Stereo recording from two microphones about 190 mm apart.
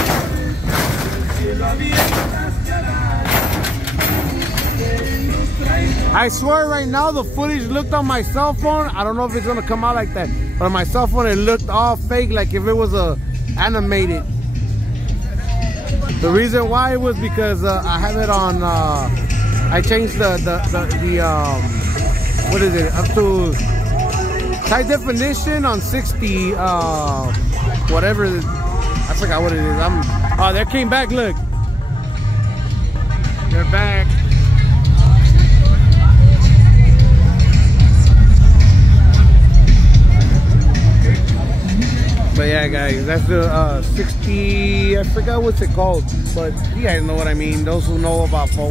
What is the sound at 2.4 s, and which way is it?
Vehicle, 60° right (ahead or behind).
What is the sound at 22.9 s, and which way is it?
Speech, 10° right (ahead or behind).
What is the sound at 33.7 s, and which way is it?
Vehicle, 10° left (ahead or behind).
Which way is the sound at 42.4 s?
5° right (ahead or behind).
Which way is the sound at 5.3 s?
55° right (ahead or behind).